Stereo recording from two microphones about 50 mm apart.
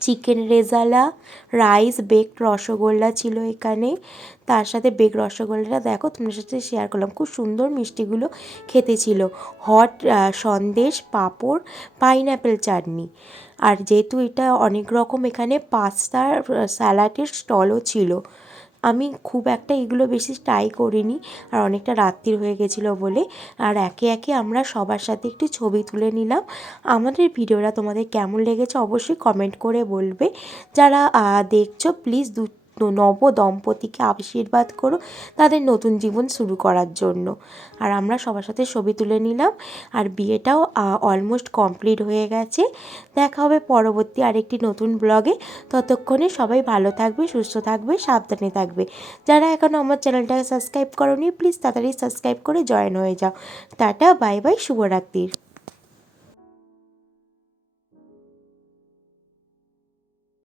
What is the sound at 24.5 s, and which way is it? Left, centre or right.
A woman's voice, centre.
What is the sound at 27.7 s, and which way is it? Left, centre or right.
Speech, centre.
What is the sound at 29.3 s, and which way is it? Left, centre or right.
A woman's voice, centre.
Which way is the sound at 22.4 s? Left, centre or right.
Centre.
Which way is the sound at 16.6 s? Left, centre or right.
Centre.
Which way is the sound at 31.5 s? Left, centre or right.
Centre.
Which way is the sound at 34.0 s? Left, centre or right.
Centre.